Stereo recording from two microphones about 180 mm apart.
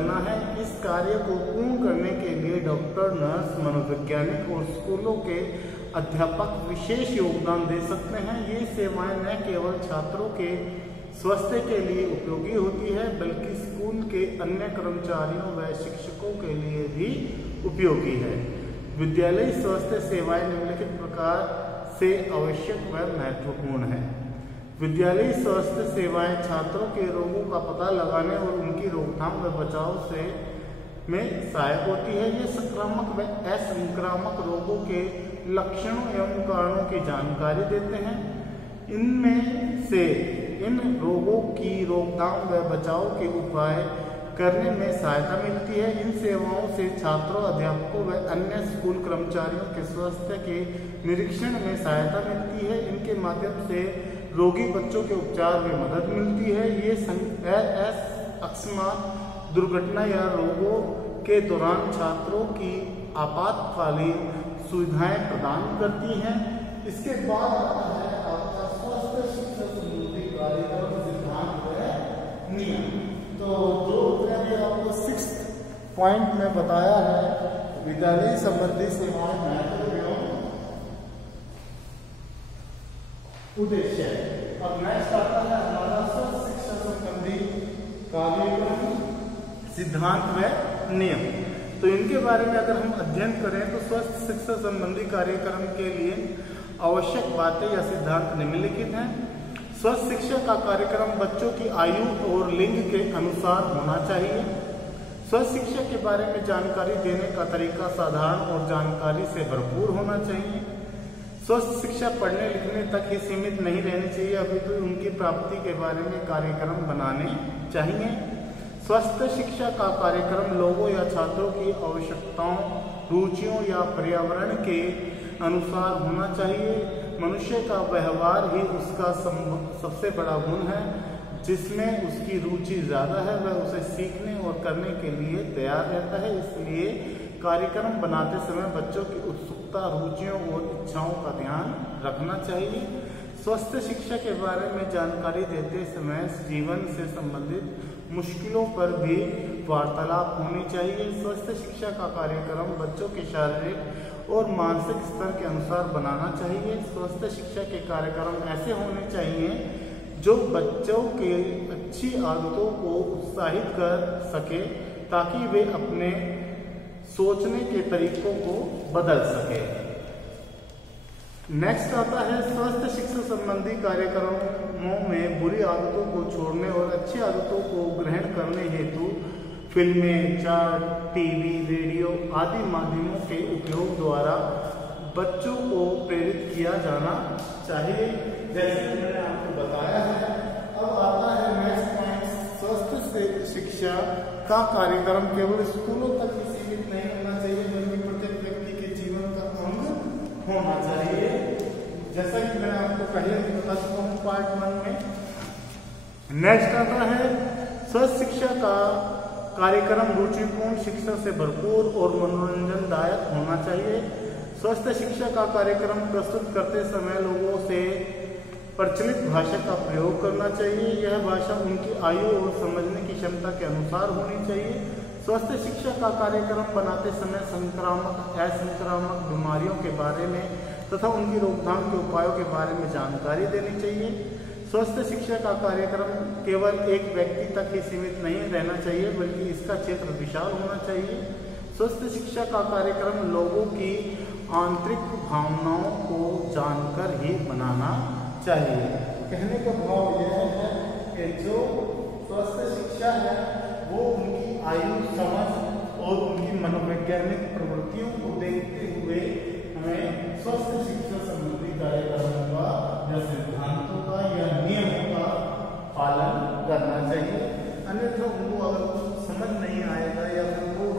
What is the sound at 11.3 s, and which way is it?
A man's voice, centre (ahead or behind).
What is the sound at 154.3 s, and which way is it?
A man's voice, centre (ahead or behind).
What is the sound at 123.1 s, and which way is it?
A man's voice, centre (ahead or behind).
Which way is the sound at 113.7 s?
Centre (ahead or behind).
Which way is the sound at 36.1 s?
Centre (ahead or behind).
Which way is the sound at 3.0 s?
Centre (ahead or behind).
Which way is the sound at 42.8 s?
Centre (ahead or behind).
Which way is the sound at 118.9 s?
5° left (ahead or behind).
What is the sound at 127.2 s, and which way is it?
A man's voice, centre (ahead or behind).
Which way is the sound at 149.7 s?
Centre (ahead or behind).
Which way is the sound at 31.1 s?
5° left (ahead or behind).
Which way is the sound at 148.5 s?
Centre (ahead or behind).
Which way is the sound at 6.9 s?
Centre (ahead or behind).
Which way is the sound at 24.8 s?
Centre (ahead or behind).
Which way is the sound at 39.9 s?
5° left (ahead or behind).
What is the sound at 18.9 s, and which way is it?
A man's voice, centre (ahead or behind).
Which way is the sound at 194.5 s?
10° left (ahead or behind).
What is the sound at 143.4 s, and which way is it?
A man's voice, centre (ahead or behind).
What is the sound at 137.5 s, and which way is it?
A man's voice, centre (ahead or behind).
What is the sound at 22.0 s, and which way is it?
A man's voice, centre (ahead or behind).